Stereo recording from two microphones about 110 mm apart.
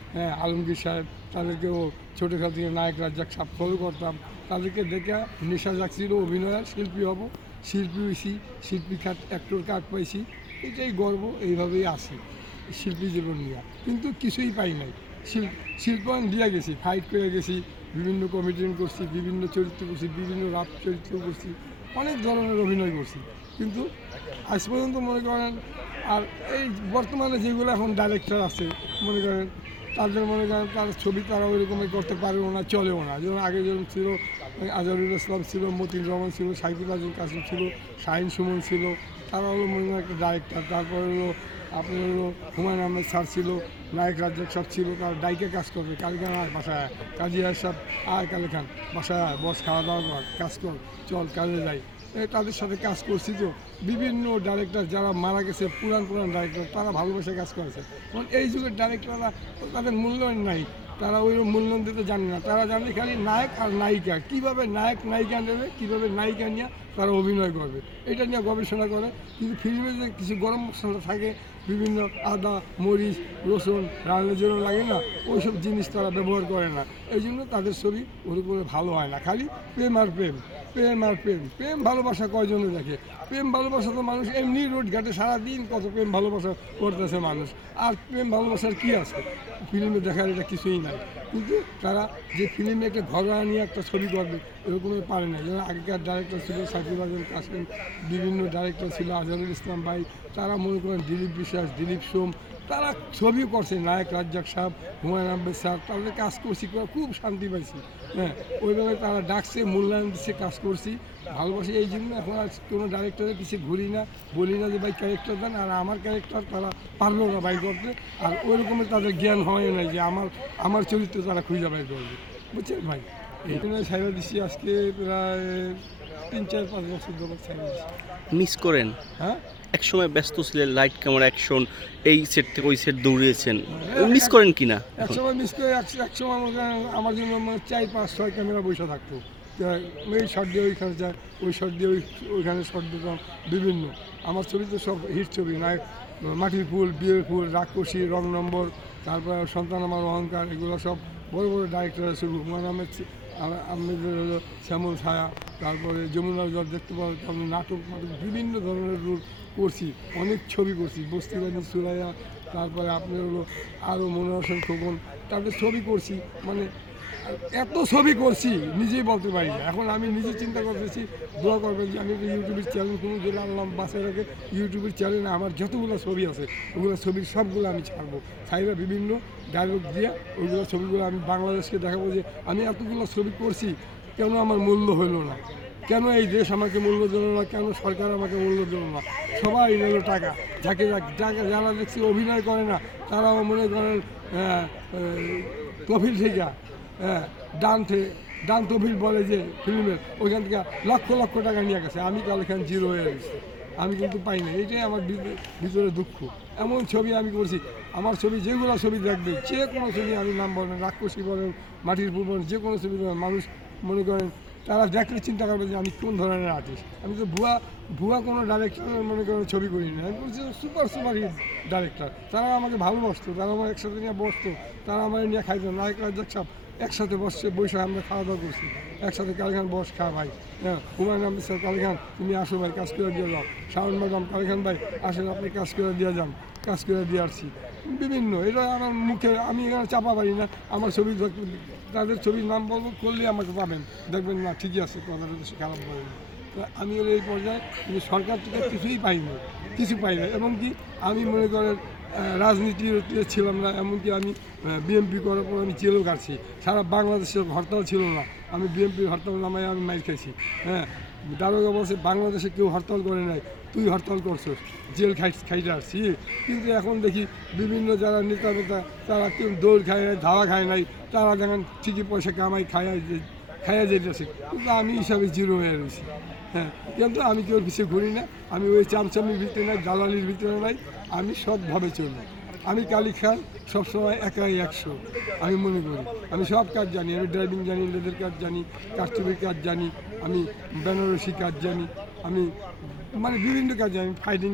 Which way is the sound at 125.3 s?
25° right (ahead or behind).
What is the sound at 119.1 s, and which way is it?
Speech, 40° right (ahead or behind).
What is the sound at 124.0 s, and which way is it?
Speech, 35° right (ahead or behind).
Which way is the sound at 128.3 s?
45° right (ahead or behind).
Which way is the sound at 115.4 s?
55° right (ahead or behind).